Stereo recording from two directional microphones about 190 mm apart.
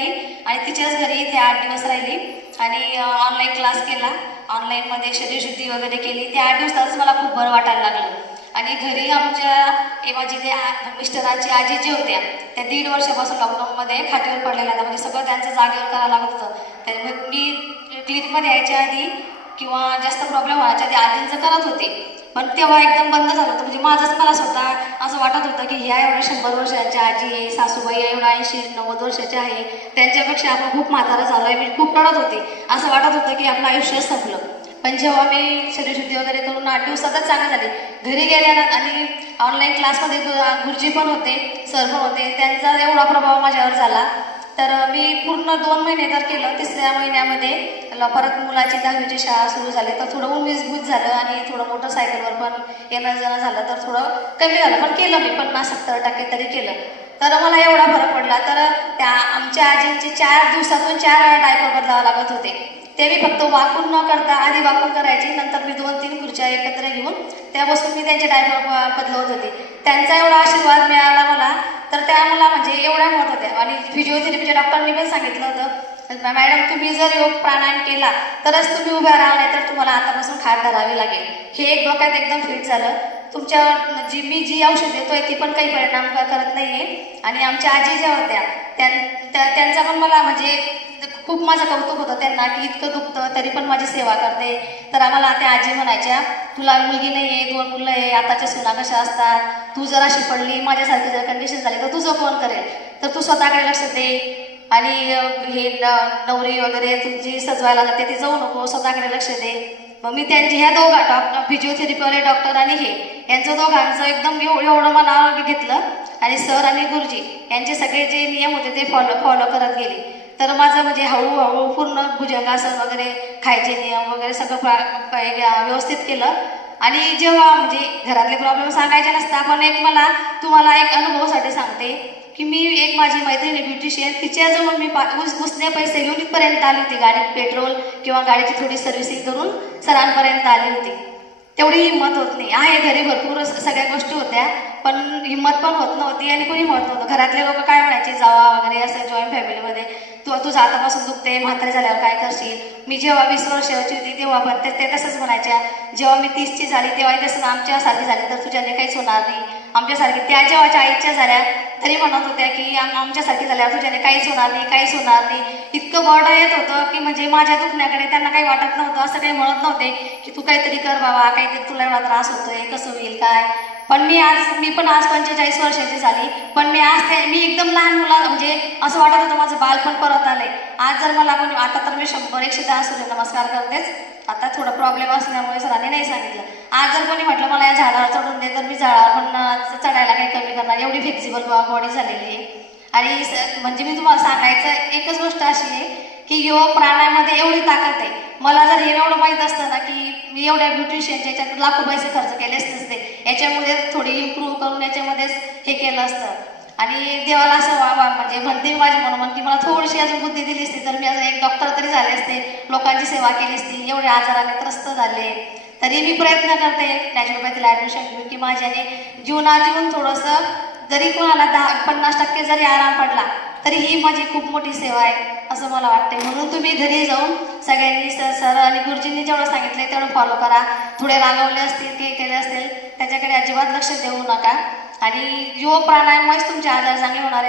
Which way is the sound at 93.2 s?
15° right (ahead or behind).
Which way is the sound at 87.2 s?
15° right (ahead or behind).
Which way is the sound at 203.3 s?
15° right (ahead or behind).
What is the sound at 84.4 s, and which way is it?
A woman's voice, 15° right (ahead or behind).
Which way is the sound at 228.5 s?
15° right (ahead or behind).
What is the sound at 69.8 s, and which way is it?
A woman's voice, 15° right (ahead or behind).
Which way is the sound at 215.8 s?
15° right (ahead or behind).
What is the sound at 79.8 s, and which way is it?
A woman's voice, 15° right (ahead or behind).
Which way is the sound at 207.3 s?
15° right (ahead or behind).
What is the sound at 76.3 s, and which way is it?
A woman's voice, 15° right (ahead or behind).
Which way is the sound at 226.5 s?
20° right (ahead or behind).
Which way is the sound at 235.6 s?
15° right (ahead or behind).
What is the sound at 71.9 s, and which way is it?
A woman's voice, 15° right (ahead or behind).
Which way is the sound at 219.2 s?
15° right (ahead or behind).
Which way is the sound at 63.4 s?
15° right (ahead or behind).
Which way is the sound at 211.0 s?
15° right (ahead or behind).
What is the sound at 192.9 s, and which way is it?
A woman's voice, 15° right (ahead or behind).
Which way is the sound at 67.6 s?
15° right (ahead or behind).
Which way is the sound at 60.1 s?
15° right (ahead or behind).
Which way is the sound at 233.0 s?
15° right (ahead or behind).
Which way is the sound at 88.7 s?
15° right (ahead or behind).